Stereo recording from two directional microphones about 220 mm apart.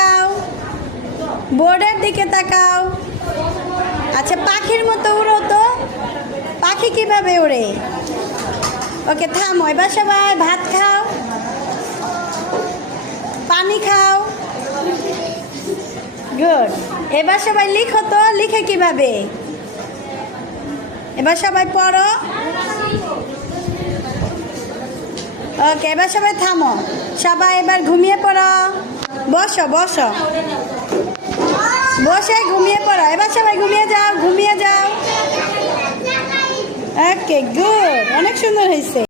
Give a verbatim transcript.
বোর্ডের দিকে তাকাও। আচ্ছা পাখির মতো উড়ো তো, পাখি কিভাবে ওড়ে? ওকে থামো, এবার সবাই ভাত খাও, পানি খাও। গুড। এবার সবাই লিখো তো, লিখে কিভাবে? এবার সবাই পড়ো। ওকে এবার সবাই থামো, সবাই এবার ঘুমিয়ে পড়ো। বসো বসো, বসে ঘুমিয়ে পড়ো। এবার সবাই ঘুমিয়ে যাও, ঘুমিয়ে যাও। ওকে গুড, অনেক সুন্দর হয়েছে।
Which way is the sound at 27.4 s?
45° left (ahead or behind).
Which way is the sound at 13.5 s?
55° left (ahead or behind).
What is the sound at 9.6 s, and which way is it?
A woman's voice, 55° left (ahead or behind).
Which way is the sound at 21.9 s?
35° left (ahead or behind).